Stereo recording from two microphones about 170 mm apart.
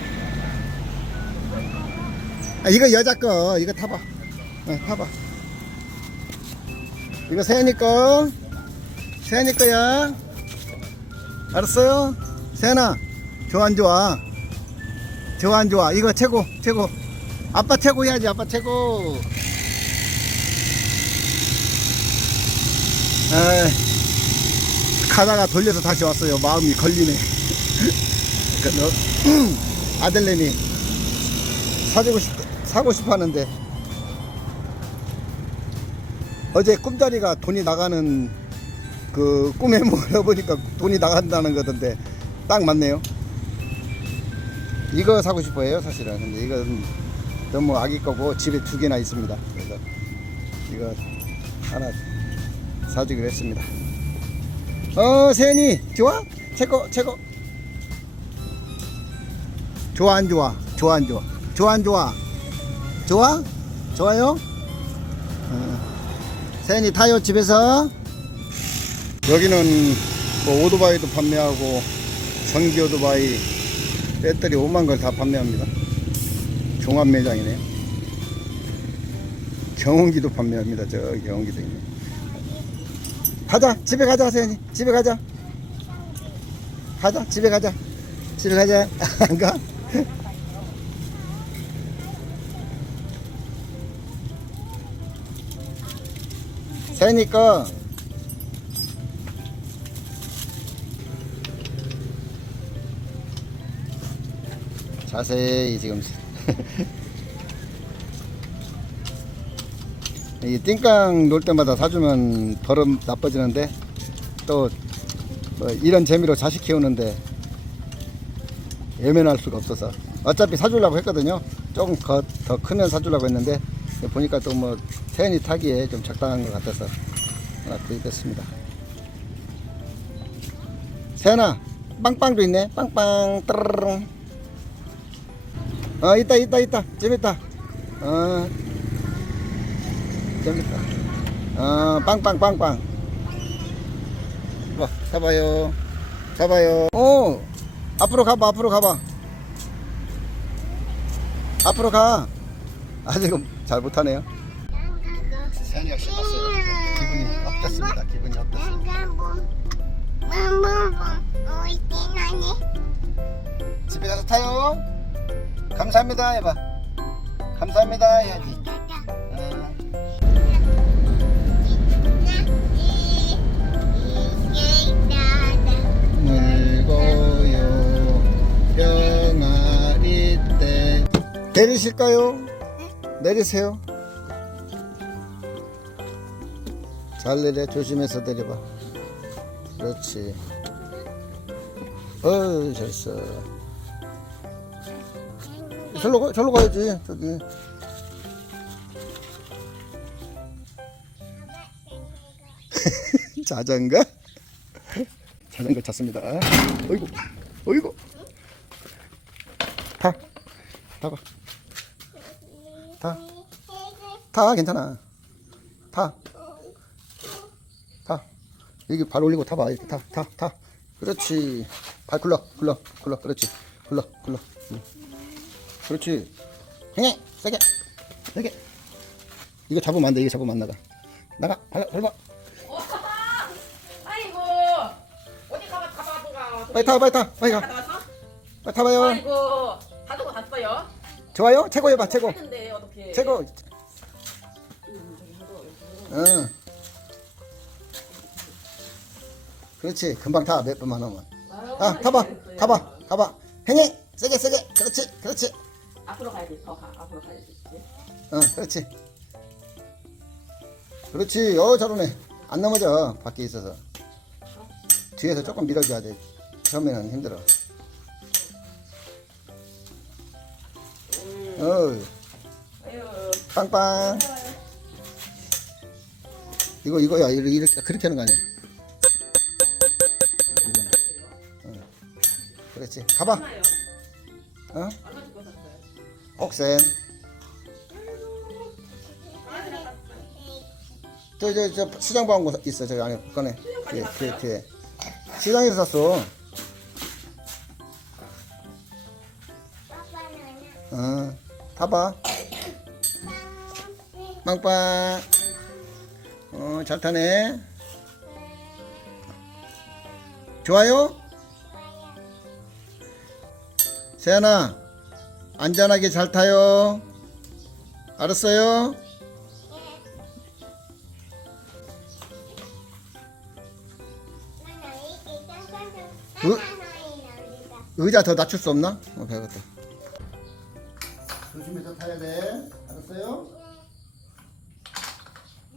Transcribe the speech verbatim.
아, 이거 여자 거. 이거 타봐. 어, 타봐. 이거 세연이 거. 세연이 거야. 알았어요? 세연아, 좋아 안 좋아? 좋아 안 좋아? 이거 최고, 최고. 아빠 최고 해야지, 아빠 최고. 에이, 가다가 돌려서 다시 왔어요. 마음이 걸리네. 아들내미 사주고 싶, 사고 싶어 하는데, 어제 꿈자리가 돈이 나가는 그 꿈에 물어보니까 돈이 나간다는 거던데 딱 맞네요. 이거 사고 싶어요 사실은. 근데 이건 너무 아기 거고 집에 두 개나 있습니다. 그래서 이거 하나 사주기로 했습니다. 어, 세연이 좋아? 최고 최고. 좋아 안 좋아? 좋아 안 좋아? 좋아 안 좋아? 좋아? 좋아요? 어. 세연이 타요 집에서. 여기는 뭐 오토바이도 판매하고 전기 오토바이 배터리 오만 걸 다 판매합니다. 종합 매장이네요. 경운기도 판매합니다. 저 경운기도 있네. 가자, 집에 가자. 세연이 집에 가자. 가자, 집에 가자. 집에 가자. 안 가? 세연이 거. 자세히 지금 이 띵깡 놀 때마다 사주면 버릇 나빠지는데 또 뭐 이런 재미로 자식 키우는데 외면할 수가 없어서 어차피 사주려고 했거든요. 조금 더, 더 크면 사주려고 했는데 보니까 또 뭐 세연이 타기에 좀 적당한 것 같아서 하나 구입했습니다. 세연아, 빵빵도 있네. 빵빵 따르릉. 어, 있다, 있다, 있다. 좀 있다. 어, 좀 있다. 어, 빵빵, 빵빵. 봐, 잡아요. 잡아요. 오, 앞으로 가봐, 앞으로 가봐. 앞으로 가. 아직 잘 못하네요. 세연이가 신났어요. 기분이 업됐습니다. 기분이 업됐습니다. 집에 가서 타요. 감사합니다 해봐. 감사합니다 해야지. 어. 물고요 병아리 때 내리실까요? 내리세요. 잘 내려. 조심해서 내려봐. 그렇지. 어이, 잘했어. 절로 가, 절로 가야지. 저기. 자전거? 자전거 탔습니다. 어이구, 어이구. 타, 타봐. 타, 타, 괜찮아. 타, 타. 여기 발 올리고 타봐. 이렇게 타, 타, 타. 그렇지. 발 굴러, 굴러, 굴러. 그렇지. 굴러, 굴러. 응. 그렇지. 행해, 세게, 세게. 이거 잡으면 안 돼. 이거 잡으면 안 나가. 나가, 발, 밟아. 아이고, 어디 가봐, 가봐, 빨리 타, 빨리 타, 빨리 가. 빨리 타봐요. 아이고, 가지고 갔어요. 좋아요, 최고 해봐, 최고. 했는데, 어떡해. 최고. 응. 그렇지. 금방 타. 몇 번만 하면. 아, 타봐, 타봐, 타봐. 행해, 세게, 세게. 그렇지, 그렇지. 앞으로 가야지. 더 가. 앞으로 가야지. 응, 그렇지. 그렇지. 어, 잘하네. 안 넘어져. 밖에 있어서. 뒤에서 조금 밀어줘야 돼. 처음에는 힘들어. 음. 어. 빵빵. 이거 이거야. 이렇게 그렇게 하는 거 아니야? 응. 그렇지. 가봐. 어? 옥센. 저, 저, 저, 시장 봐온 거 있어. 저기 안에, 꺼내. 뒤에, 뒤에, 뒤에. 시장에서 샀어. 어, 타봐. 빵빵. 어, 잘 타네. 좋아요? 세연아, 안전하게 잘 타요. 알았어요? 의, 의자 더 낮출 수 없나? 어, 배웠다. 조심해서 타야 돼. 알았어요?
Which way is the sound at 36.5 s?
10° left (ahead or behind).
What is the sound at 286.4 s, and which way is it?
Speech, 15° left (ahead or behind).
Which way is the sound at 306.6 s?
15° left (ahead or behind).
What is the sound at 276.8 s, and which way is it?
Speech, 20° left (ahead or behind).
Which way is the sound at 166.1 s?
40° left (ahead or behind).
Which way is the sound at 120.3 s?
10° left (ahead or behind).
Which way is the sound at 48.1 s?
15° left (ahead or behind).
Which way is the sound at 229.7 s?
40° left (ahead or behind).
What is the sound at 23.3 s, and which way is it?
Speech, 10° left (ahead or behind).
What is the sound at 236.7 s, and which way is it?
Speech, 10° left (ahead or behind).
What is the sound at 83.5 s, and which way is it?
Speech, 15° left (ahead or behind).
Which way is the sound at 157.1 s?
10° left (ahead or behind).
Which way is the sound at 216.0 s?
20° left (ahead or behind).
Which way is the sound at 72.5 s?
10° left (ahead or behind).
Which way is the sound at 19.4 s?
70° left (ahead or behind).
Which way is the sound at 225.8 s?
10° left (ahead or behind).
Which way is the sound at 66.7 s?
25° left (ahead or behind).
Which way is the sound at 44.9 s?
10° left (ahead or behind).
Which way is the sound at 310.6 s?
15° left (ahead or behind).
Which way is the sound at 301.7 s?
15° left (ahead or behind).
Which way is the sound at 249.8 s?
20° left (ahead or behind).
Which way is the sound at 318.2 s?
15° left (ahead or behind).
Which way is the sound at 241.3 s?
10° left (ahead or behind).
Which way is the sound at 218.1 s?
20° left (ahead or behind).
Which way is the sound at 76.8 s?
20° left (ahead or behind).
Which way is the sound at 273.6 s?
15° left (ahead or behind).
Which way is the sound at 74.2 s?
15° left (ahead or behind).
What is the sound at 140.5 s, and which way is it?
Speech, 10° left (ahead or behind).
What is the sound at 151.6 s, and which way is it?
Speech, 10° left (ahead or behind).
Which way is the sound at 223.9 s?
20° left (ahead or behind).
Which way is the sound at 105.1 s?
10° left (ahead or behind).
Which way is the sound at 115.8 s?
10° left (ahead or behind).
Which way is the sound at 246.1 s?
15° left (ahead or behind).